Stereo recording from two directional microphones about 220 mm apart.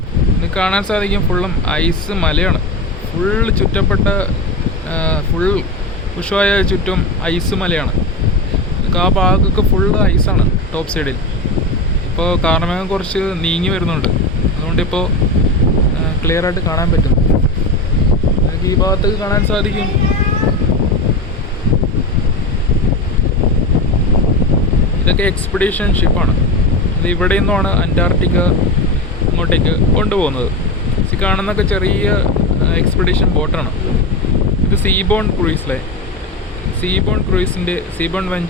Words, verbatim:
ഇത് കാണാൻ സാധിക്കും ഫുള്ളും ഐസ് മലയാണ്. ഫുൾ ചുറ്റപ്പെട്ട ഫുൾ ഉഷുവായ ചുറ്റും ഐസ് മലയാണ്. ആ ഭാഗമൊക്കെ ഫുള്ള് ഐസാണ് ടോപ്പ് സൈഡിൽ. ഇപ്പോൾ കാർമേഘം കുറച്ച് നീങ്ങി വരുന്നുണ്ട്, അതുകൊണ്ടിപ്പോൾ ക്ലിയർ ആയിട്ട് കാണാൻ പറ്റും. നമുക്ക് ഈ ഭാഗത്തേക്ക് കാണാൻ സാധിക്കും. ഇതൊക്കെ എക്സ്പെഡീഷൻ ഷിപ്പാണ്. ഇത് ഇവിടെ നിന്നുമാണ് അന്റാർട്ടിക്ക അങ്ങോട്ടേക്ക് കൊണ്ടുപോകുന്നത്. ഈ കാണുന്നൊക്കെ ചെറിയ എക്സ്പെഡീഷൻ ബോട്ടാണ്. ഇത് സീബോൺ ക്രൂയിസ് ലൈൻ, സീബോൺ ക്രൂയിസിൻ്റെ സീബോൺ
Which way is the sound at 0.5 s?
5° left (ahead or behind).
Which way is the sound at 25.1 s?
5° left (ahead or behind).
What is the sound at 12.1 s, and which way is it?
Speech, 5° left (ahead or behind).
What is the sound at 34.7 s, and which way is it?
Speech, 10° left (ahead or behind).